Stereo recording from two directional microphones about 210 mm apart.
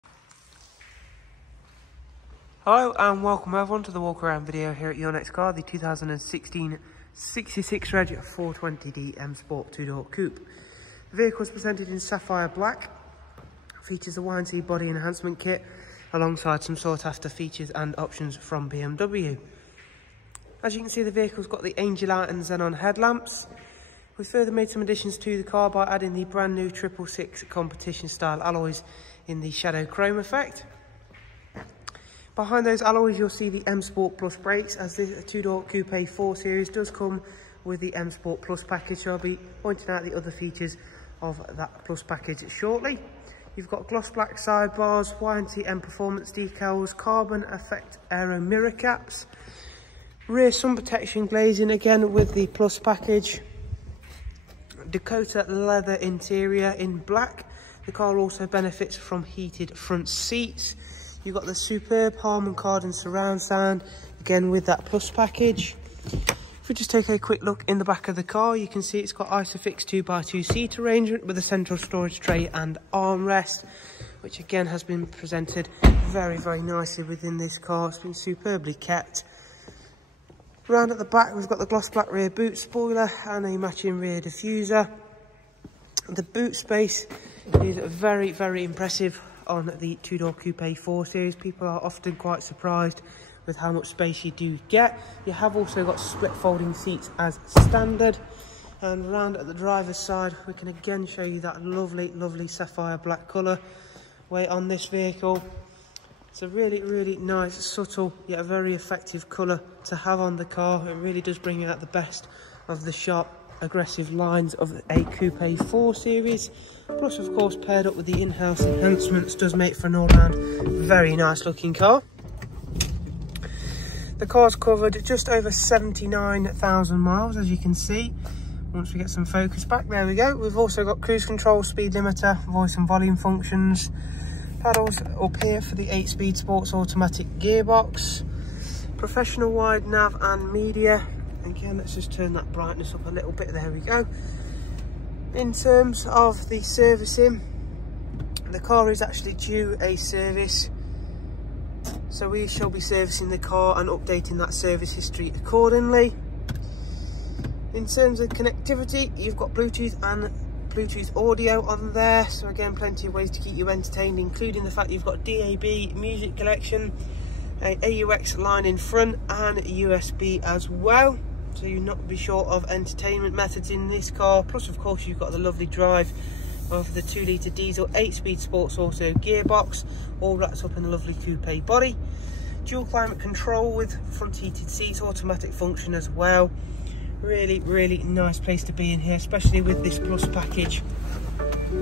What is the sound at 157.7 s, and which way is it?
Speech, 20° left (ahead or behind).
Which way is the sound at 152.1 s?
15° left (ahead or behind).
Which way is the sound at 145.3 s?
10° left (ahead or behind).